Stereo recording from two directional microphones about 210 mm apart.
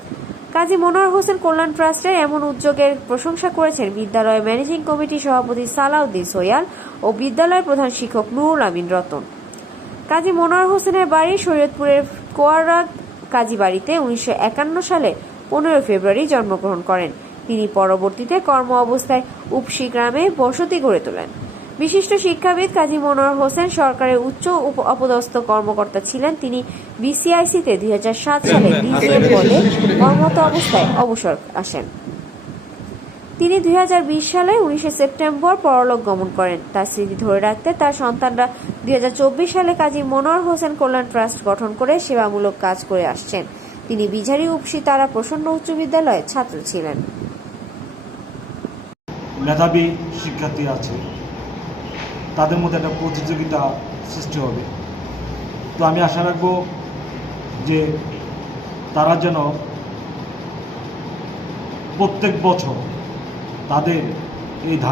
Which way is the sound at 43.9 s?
15° right (ahead or behind).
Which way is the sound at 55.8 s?
15° right (ahead or behind).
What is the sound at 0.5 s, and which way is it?
A woman's voice, 10° right (ahead or behind).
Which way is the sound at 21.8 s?
10° right (ahead or behind).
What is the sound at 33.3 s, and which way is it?
A woman's voice, 10° right (ahead or behind).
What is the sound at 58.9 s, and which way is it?
A woman's voice, 15° right (ahead or behind).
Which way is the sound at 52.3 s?
15° right (ahead or behind).